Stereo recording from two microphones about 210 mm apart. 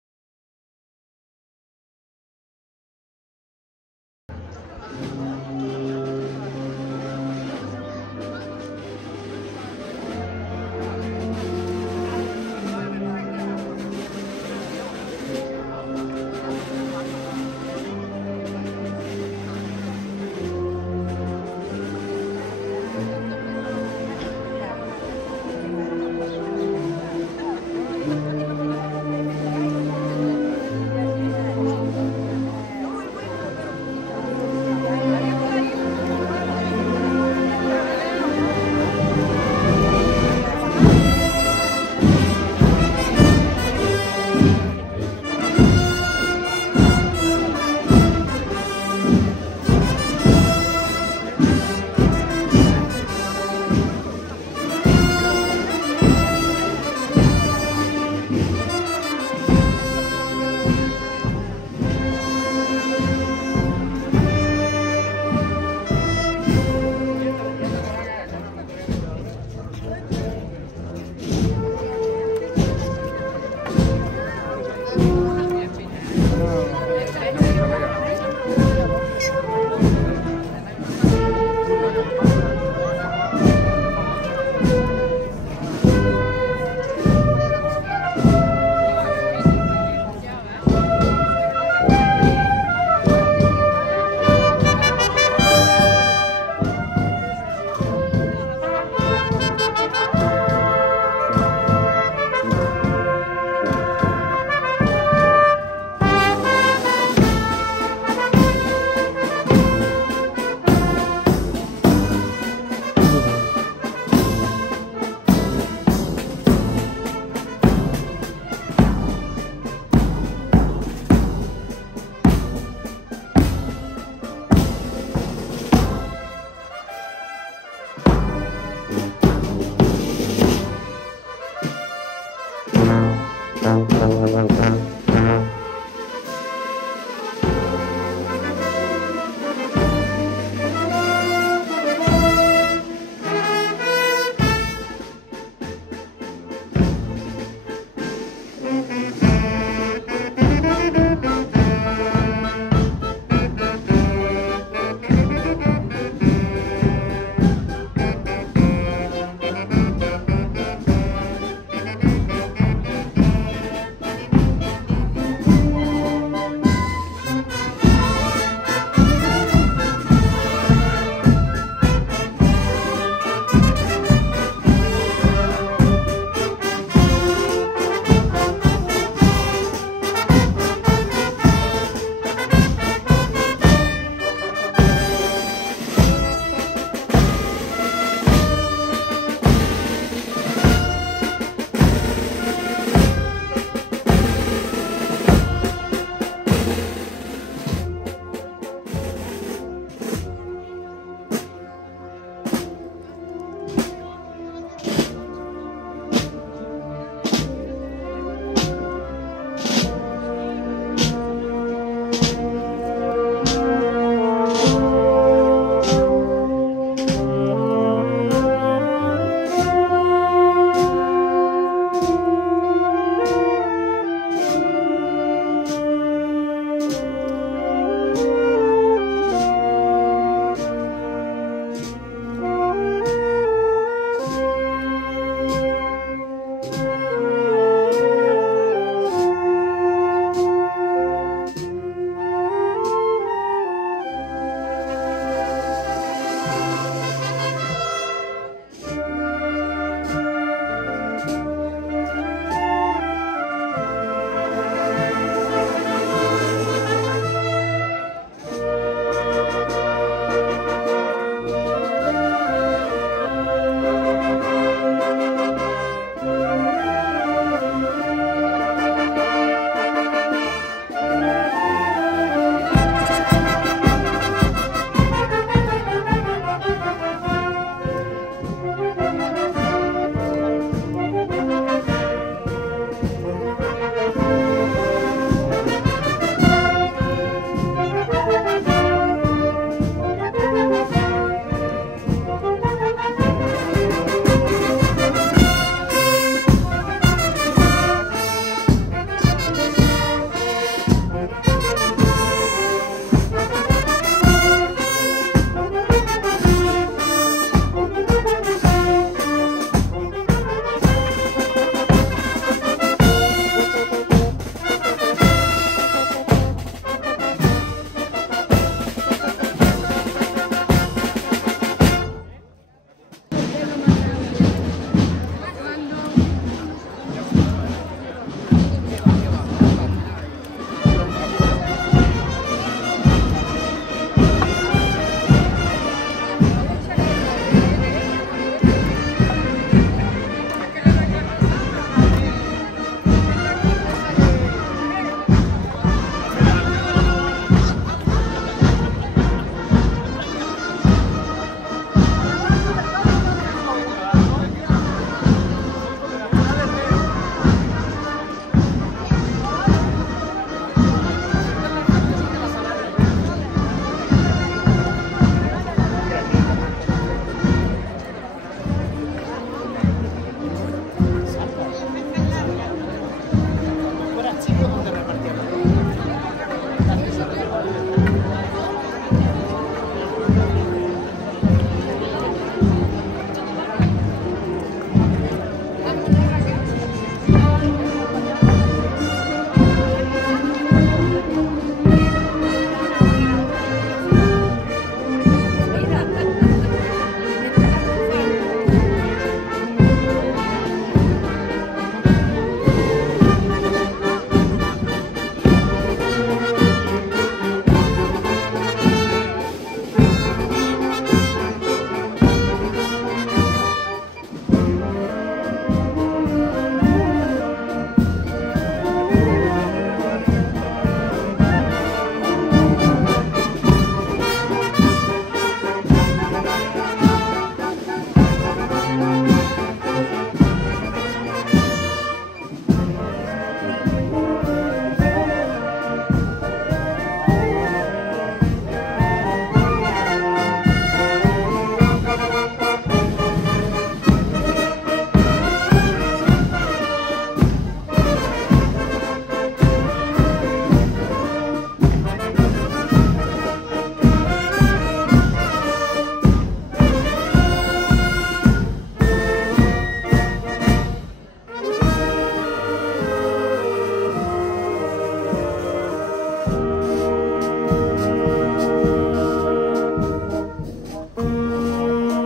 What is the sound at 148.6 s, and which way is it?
Music, 40° left (ahead or behind).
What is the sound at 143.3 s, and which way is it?
Music, 45° left (ahead or behind).